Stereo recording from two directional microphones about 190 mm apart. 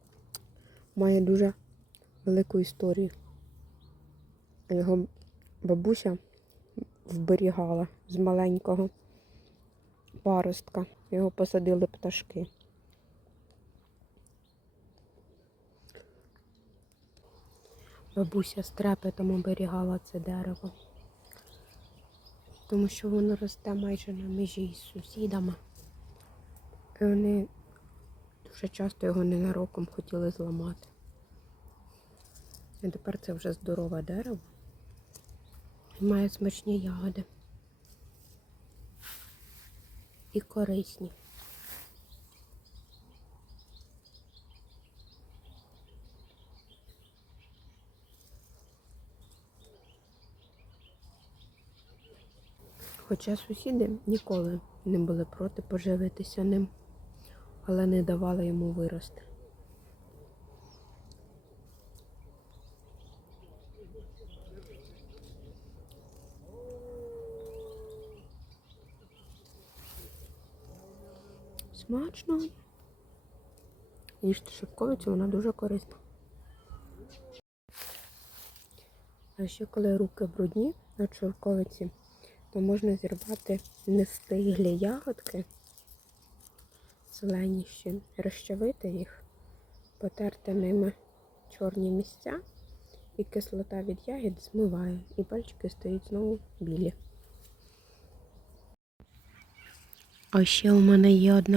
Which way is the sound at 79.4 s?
Centre (ahead or behind).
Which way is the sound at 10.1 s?
10° right (ahead or behind).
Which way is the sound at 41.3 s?
20° right (ahead or behind).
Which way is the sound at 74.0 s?
10° left (ahead or behind).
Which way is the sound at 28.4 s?
Centre (ahead or behind).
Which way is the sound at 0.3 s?
20° right (ahead or behind).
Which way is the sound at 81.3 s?
10° left (ahead or behind).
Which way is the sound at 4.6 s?
20° right (ahead or behind).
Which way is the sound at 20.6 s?
15° left (ahead or behind).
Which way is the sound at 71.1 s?
5° left (ahead or behind).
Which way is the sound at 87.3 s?
5° left (ahead or behind).